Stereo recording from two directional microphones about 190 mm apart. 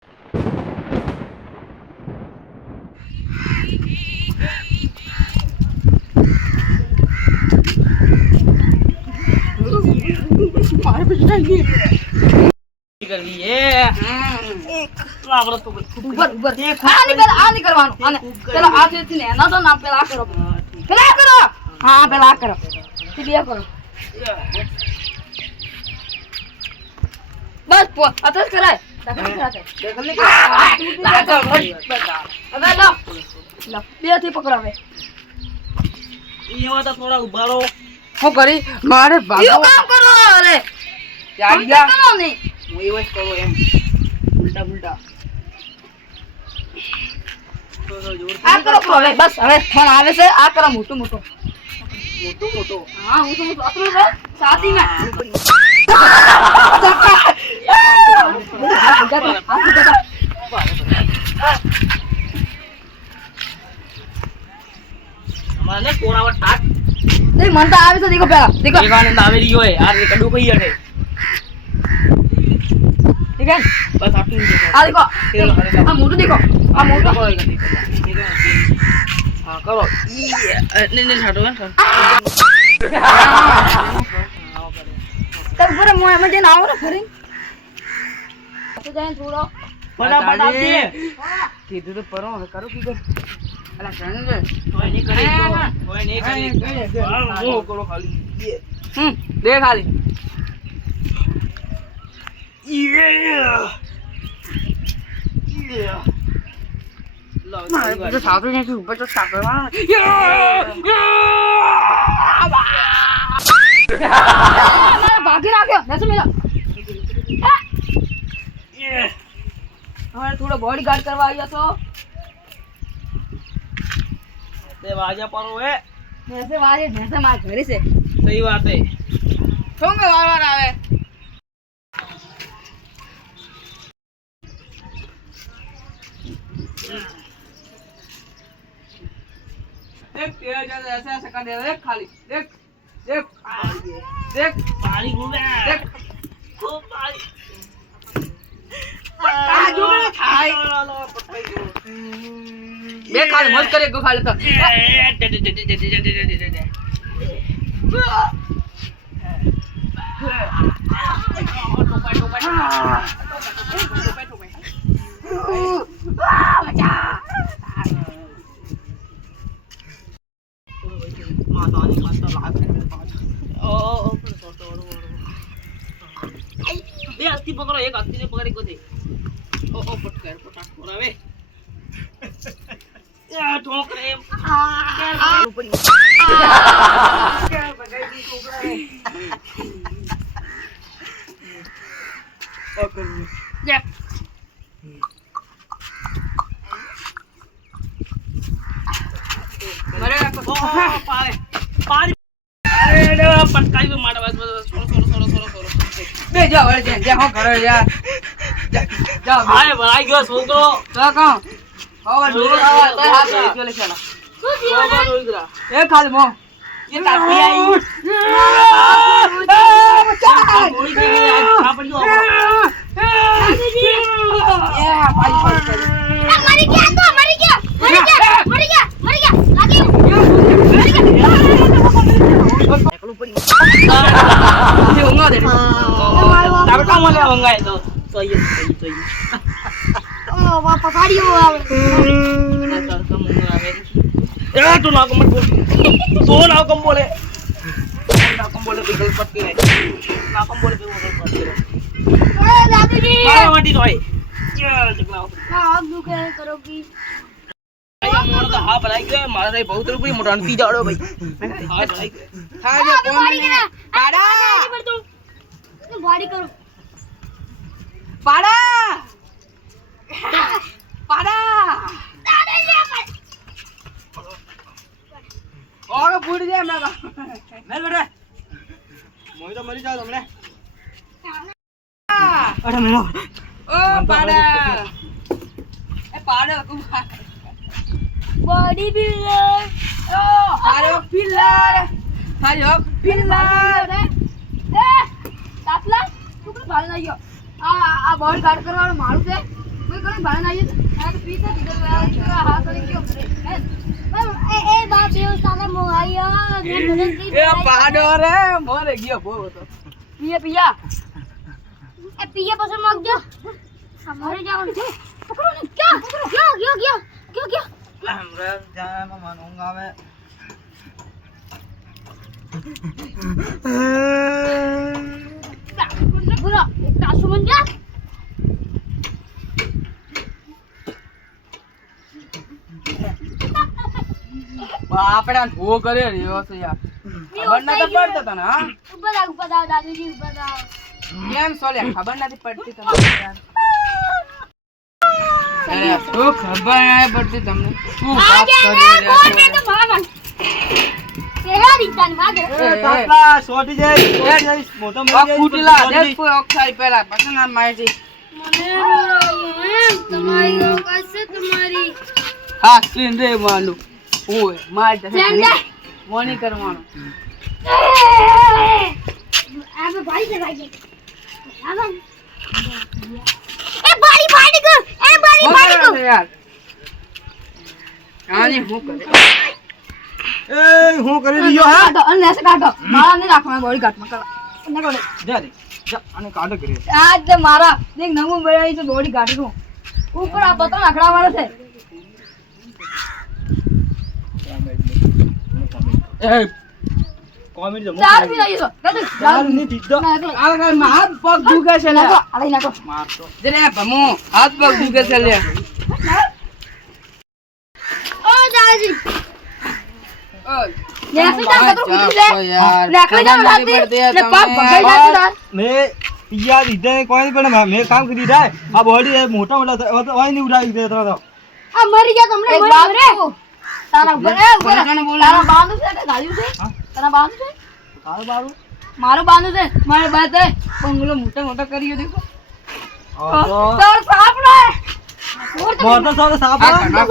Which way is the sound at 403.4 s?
35° left (ahead or behind).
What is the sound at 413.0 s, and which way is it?
Speech, centre (ahead or behind).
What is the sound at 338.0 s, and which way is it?
A woman's voice, 30° left (ahead or behind).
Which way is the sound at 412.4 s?
25° left (ahead or behind).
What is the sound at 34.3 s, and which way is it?
Speech, 15° left (ahead or behind).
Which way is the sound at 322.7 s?
10° left (ahead or behind).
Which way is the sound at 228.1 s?
35° left (ahead or behind).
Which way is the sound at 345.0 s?
Centre (ahead or behind).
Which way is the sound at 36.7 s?
40° left (ahead or behind).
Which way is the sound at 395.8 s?
Centre (ahead or behind).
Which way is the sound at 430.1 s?
Centre (ahead or behind).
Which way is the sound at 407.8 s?
30° right (ahead or behind).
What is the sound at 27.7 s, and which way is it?
Speech, 55° left (ahead or behind).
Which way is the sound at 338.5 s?
10° left (ahead or behind).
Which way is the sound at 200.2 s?
10° left (ahead or behind).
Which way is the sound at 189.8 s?
5° right (ahead or behind).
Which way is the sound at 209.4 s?
5° left (ahead or behind).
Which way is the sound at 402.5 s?
5° left (ahead or behind).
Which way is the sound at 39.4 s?
65° left (ahead or behind).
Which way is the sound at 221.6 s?
5° right (ahead or behind).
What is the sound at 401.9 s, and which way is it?
Speech, 20° left (ahead or behind).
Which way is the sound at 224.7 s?
10° right (ahead or behind).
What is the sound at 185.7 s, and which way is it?
Speech, centre (ahead or behind).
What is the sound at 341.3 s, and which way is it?
A woman's voice, 30° left (ahead or behind).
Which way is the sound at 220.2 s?
25° right (ahead or behind).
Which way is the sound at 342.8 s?
Centre (ahead or behind).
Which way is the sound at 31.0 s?
15° left (ahead or behind).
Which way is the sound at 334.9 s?
10° left (ahead or behind).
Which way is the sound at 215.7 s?
15° right (ahead or behind).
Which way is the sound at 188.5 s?
Centre (ahead or behind).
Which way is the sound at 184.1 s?
5° right (ahead or behind).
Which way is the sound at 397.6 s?
5° left (ahead or behind).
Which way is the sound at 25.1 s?
70° left (ahead or behind).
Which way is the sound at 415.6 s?
10° left (ahead or behind).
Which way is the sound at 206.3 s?
5° right (ahead or behind).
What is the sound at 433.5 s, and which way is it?
Speech, 10° left (ahead or behind).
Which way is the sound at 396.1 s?
10° left (ahead or behind).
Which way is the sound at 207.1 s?
5° right (ahead or behind).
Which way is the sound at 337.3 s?
10° left (ahead or behind).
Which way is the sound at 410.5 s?
20° left (ahead or behind).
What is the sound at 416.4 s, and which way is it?
A man's voice, 40° left (ahead or behind).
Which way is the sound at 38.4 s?
20° left (ahead or behind).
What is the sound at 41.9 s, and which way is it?
A child's voice, 45° left (ahead or behind).